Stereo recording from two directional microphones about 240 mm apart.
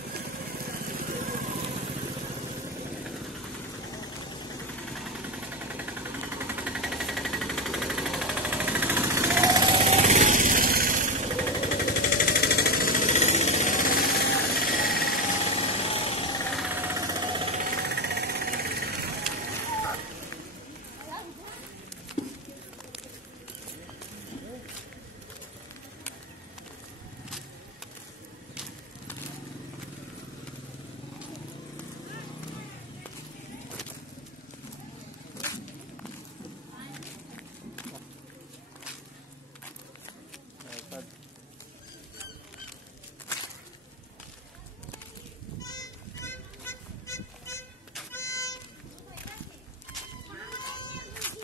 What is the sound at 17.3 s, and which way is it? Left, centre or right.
Jackhammer, right.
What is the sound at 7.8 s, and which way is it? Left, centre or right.
Vehicle, centre.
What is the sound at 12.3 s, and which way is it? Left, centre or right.
Engine, left.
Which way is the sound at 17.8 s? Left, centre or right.
Right.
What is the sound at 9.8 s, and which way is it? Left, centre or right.
Vehicle, right.